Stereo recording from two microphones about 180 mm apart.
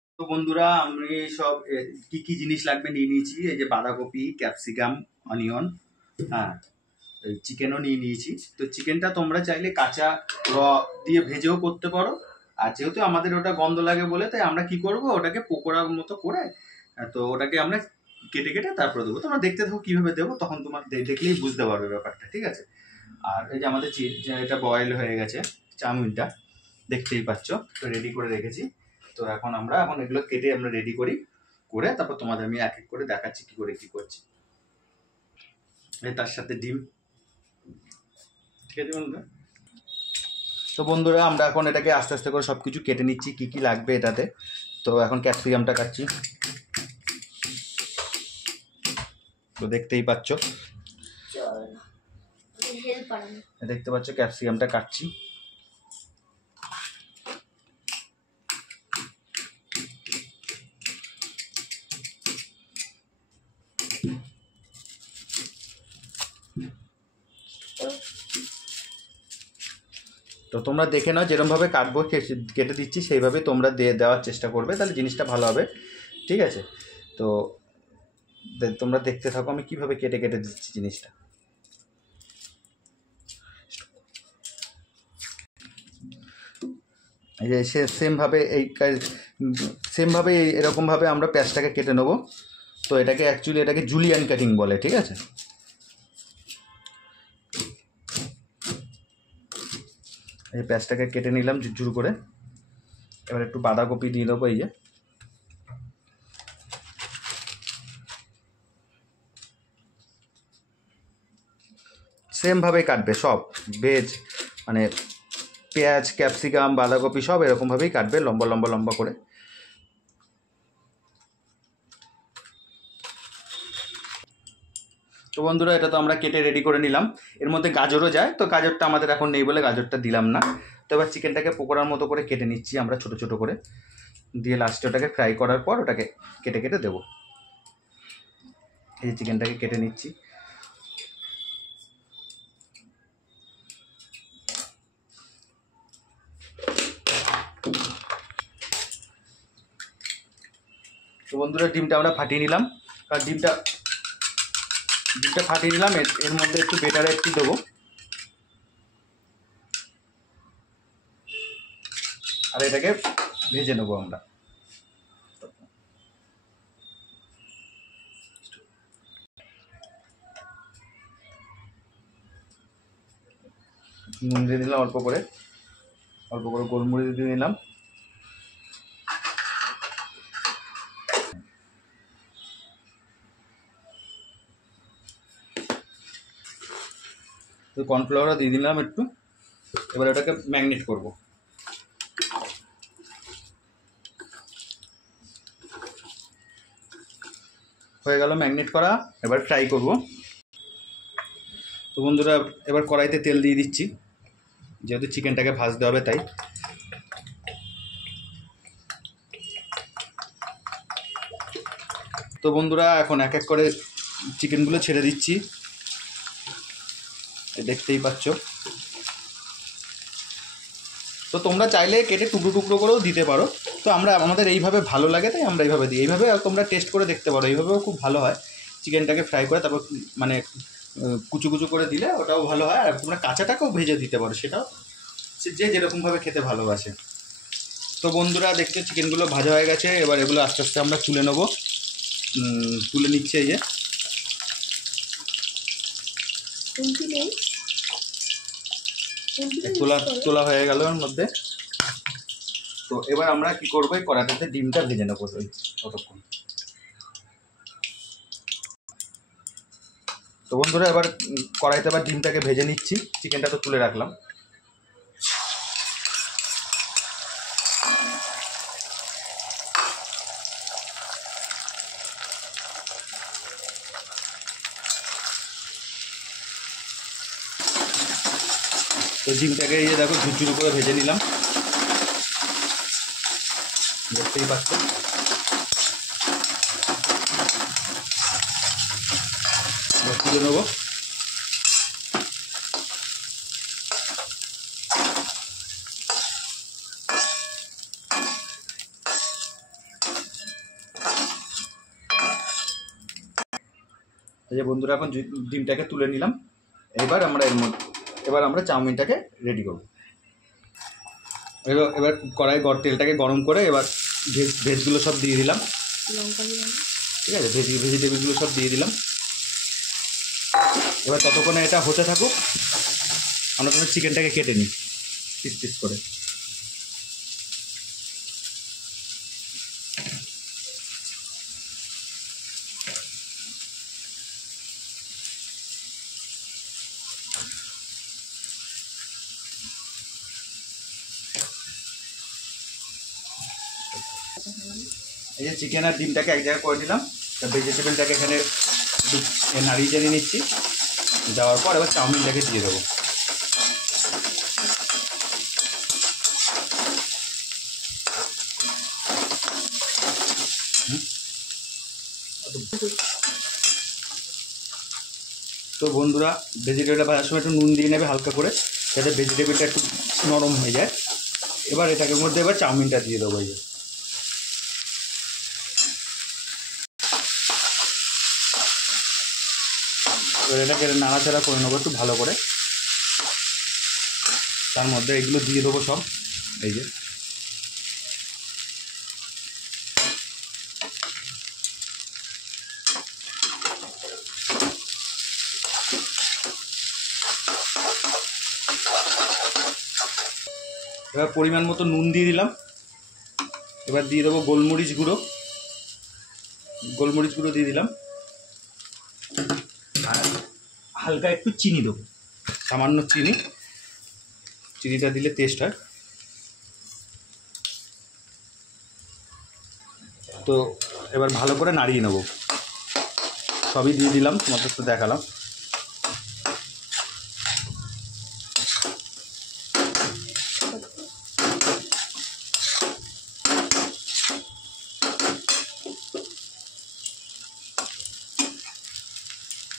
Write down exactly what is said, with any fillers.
তো বন্ধুরা আমি সব কি কি জিনিস লাগবে নিয়ে নিয়েছি। এই যে বাঁধাকপি, ক্যাপসিকাম, অনিয়ন, হ্যাঁ চিকেনও নিয়ে নিয়েছি। তো চিকেনটা তোমরা চাইলে কাঁচা র দিয়ে ভেজেও করতে পারো, আর যেহেতু আমাদের ওটা গন্ধ লাগে বলে তাই আমরা কি করব, ওটাকে পকোড়ার মতো করে তো ওটাকে আমরা কেটে কেটে তারপরে দেবো। তোমরা দেখতে থাকো কীভাবে দেবো, তখন তোমার দেখলেই বুঝতে পারবে ব্যাপারটা, ঠিক আছে। আর এই যে আমাদের এটা বয়েল হয়ে গেছে, চাউমিনটা দেখতেই পাচ্ছ, তো রেডি করে রেখেছি। তো এখন আমরা এখন এগুলো কেটে আমরা রেডি করি, করে তারপর তোমাদের আমি এক এক করে দেখাচ্ছি কী করে কী করছি। তার সাথে ডিম, ঠিক আছে বন্ধুরা। তো বন্ধুরা আমরা এখন এটাকে আস্তে আস্তে করে সব কিছু কেটে নিচ্ছি কী কী লাগবে এটাতে। তো এখন ক্যাপসিকামটা কাটছি, তো দেখতেই পাচ্ছ দেখতে পাচ্ছ ক্যাপসিকামটা কাটছি। তো তোমরা দেখে নাও যেরকমভাবে কাটবো কেটে দিচ্ছি সেইভাবে তোমরা দিয়ে দেওয়ার চেষ্টা করবে, তাহলে জিনিসটা ভালো হবে, ঠিক আছে। তো তোমরা দেখতে থাকো আমি কিভাবে কেটে কেটে দিচ্ছি জিনিসটা। এই যে সে সেমভাবে এই সেমভাবে এরকমভাবে আমরা পেঁয়াজটাকে কেটে নেবো। তো এটাকে অ্যাকচুয়ালি এটাকে জুলিয়ান কাটিং বলে, ঠিক আছে। এই পেঁয়াজটাকে কেটে নিলাম ঝুরঝুর করে। এবার একটু বাঁধাকপি দিয়ে নেবো, এই যে সেমভাবেই কাটবে সব ভেজ, মানে পেঁয়াজ, ক্যাপসিকাম, বাঁধাকপি সব এরকমভাবেই কাটবে লম্বা লম্বা লম্বা করে। তো বন্ধুরা এটা তো আমরা কেটে রেডি করে নিলাম। এর মধ্যে গাজরও যায়, তো গাজরটা আমাদের এখন নেই বলে গাজরটা দিলাম না। তো এবার চিকেনটাকে পকোড়ার মতো করে কেটে নিচ্ছি আমরা ছোট ছোট করে, দিয়ে লাস্টে ওটাকে ফ্রাই করার পর ওটাকে কেটে কেটে দেবো। এই চিকেনটাকে কেটে নিচ্ছি। তো বন্ধুরা ডিমটা আমরা ফাটিয়ে নিলাম, কারণ ডিমটা ডিমটা ফাটিয়ে নিলাম। এর মধ্যে একটু বেটারে একটু দেবো, আর এটাকে ভেজে নেবো আমরা। নুন দিয়ে দিলাম অল্প করে, অল্প করে গোলমরিচ দিয়ে নিলাম। তো কর্নফ্লাওয়ারও দিয়ে দিলাম একটু। এবার এটাকে ম্যাগনেট করব। হয়ে গেল ম্যাগনেট করা, এবার ফ্রাই করব। তো বন্ধুরা এবার কড়াইতে তেল দিয়ে দিচ্ছি, যেহেতু চিকেনটাকে ভাজতে হবে তাই। তো বন্ধুরা এখন এক এক করে চিকেনগুলো ছেড়ে দিচ্ছি, দেখতেই পাচ্ছ। তো তোমরা চাইলে কেটে টুকরো টুকরো করেও দিতে পারো, তো আমরা আমাদের এইভাবে ভালো লাগে তাই আমরা এইভাবে দিই। এইভাবে তোমরা টেস্ট করে দেখতে পারো, এইভাবেও খুব ভালো হয়। চিকেনটাকে ফ্রাই করে তারপর মানে কুচু কুচু করে দিলে ওটাও ভালো হয়, আর তোমরা কাঁচাটাকেও ভেজে দিতে পারো, সেটাও যে যেরকমভাবে খেতে ভালোবাসে। তো বন্ধুরা দেখছো চিকেনগুলো ভাজা হয়ে গেছে, এবার এগুলো আস্তে আস্তে আমরা তুলে নেবো। তুলে নিচ্ছে এই যে তোলা তোলা হয়ে গেল এর মধ্যে। তো এবার আমরা কি করবো, এই কড়াইটাতে ডিমটা ভেজে নেবো ততক্ষণ। তো বন্ধুরা এবার কড়াইতে আবার ডিমটাকে ভেজে নিচ্ছি, চিকেনটা তো তুলে রাখলাম। তো ডিমটাকে এই যে দেখো ঝুরঝুর করে ভেজে নিলাম, দেখতেই পাচ্ছ। তুলে নেবো। এই যে বন্ধুরা এখন ডিমটাকে তুলে নিলাম, এবার আমরা এর মধ্যে এবার আমরা চাউমিনটাকে রেডি করব। এবার এবার কড়াই তেলটাকে গরম করে এবার ভেজ ভেজগুলো সব দিয়ে দিলাম, ঠিক আছে, ভেজ ভেজিটেবলগুলো সব দিয়ে দিলাম। এবার ততক্ষণে এটা হতে থাকুক, আমরা তখন চিকেনটাকে কেটে নিই পিস পিস করে। এই যে চিকেন আর ডিমটাকে এক জায়গায় করে দিলাম, তা ভেজিটেবলটাকে এখানে নাড়িয়ে চালিয়ে নিচ্ছি। দেওয়ার পর এবার চাউমিনটাকে দিয়ে দেবো। তো বন্ধুরা ভেজিটেবলটা ভাজার সময় একটু নুন দিয়ে নেবে হালকা করে, যাতে ভেজিটেবলটা একটু নরম হয়ে যায়। এবার এটাকে মধ্যে এবার চাউমিনটা দিয়ে দেবো। এই যে এবার এটাকে নাড়াচাড়া করে নেবো একটু ভালো করে। তার মধ্যে এগুলো দিয়ে দেবো সব। এই যে এবার পরিমাণ মতো নুন দিয়ে দিলাম। এবার দিয়ে দেবো গোলমরিচ গুঁড়ো, গোলমরিচ গুঁড়ো দিয়ে দিলাম। আর হালকা একটু চিনি দেবো, সামান্য চিনি, চিনিটা দিলে টেস্ট হয়। তো এবার ভালো করে নাড়িয়ে নেব। সবই দিয়ে দিলাম, তোমাদের তো দেখালাম।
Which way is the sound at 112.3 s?
5° left (ahead or behind).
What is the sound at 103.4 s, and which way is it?
Speech, 10° left (ahead or behind).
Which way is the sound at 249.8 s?
35° left (ahead or behind).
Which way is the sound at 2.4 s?
5° right (ahead or behind).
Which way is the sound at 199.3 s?
10° left (ahead or behind).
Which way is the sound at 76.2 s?
25° left (ahead or behind).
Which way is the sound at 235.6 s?
60° left (ahead or behind).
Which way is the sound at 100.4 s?
20° left (ahead or behind).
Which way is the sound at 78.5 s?
25° left (ahead or behind).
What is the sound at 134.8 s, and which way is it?
Speech, 15° left (ahead or behind).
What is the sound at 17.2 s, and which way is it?
Speech, centre (ahead or behind).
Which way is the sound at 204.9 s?
45° left (ahead or behind).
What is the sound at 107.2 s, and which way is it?
Crushing, centre (ahead or behind).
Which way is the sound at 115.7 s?
5° left (ahead or behind).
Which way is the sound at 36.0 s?
10° left (ahead or behind).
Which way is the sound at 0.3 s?
5° right (ahead or behind).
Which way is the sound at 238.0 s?
45° left (ahead or behind).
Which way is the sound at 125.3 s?
20° left (ahead or behind).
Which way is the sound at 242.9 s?
45° left (ahead or behind).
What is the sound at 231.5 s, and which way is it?
Speech, 50° left (ahead or behind).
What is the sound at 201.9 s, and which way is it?
A man's voice, 40° left (ahead or behind).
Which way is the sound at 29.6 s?
10° right (ahead or behind).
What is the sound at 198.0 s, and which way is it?
A man's voice, 20° left (ahead or behind).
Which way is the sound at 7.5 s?
5° right (ahead or behind).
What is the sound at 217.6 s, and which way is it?
Speech, 40° left (ahead or behind).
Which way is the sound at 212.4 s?
30° left (ahead or behind).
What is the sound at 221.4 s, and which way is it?
Speech, 35° left (ahead or behind).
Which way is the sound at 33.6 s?
25° right (ahead or behind).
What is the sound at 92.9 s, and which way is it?
Speech, 25° left (ahead or behind).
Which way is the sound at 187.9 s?
25° left (ahead or behind).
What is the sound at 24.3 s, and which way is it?
Speech, 5° right (ahead or behind).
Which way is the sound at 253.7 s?
20° left (ahead or behind).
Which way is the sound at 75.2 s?
10° left (ahead or behind).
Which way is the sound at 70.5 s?
25° left (ahead or behind).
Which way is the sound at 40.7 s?
30° left (ahead or behind).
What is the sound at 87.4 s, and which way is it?
Speech, 20° left (ahead or behind).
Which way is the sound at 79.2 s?
10° left (ahead or behind).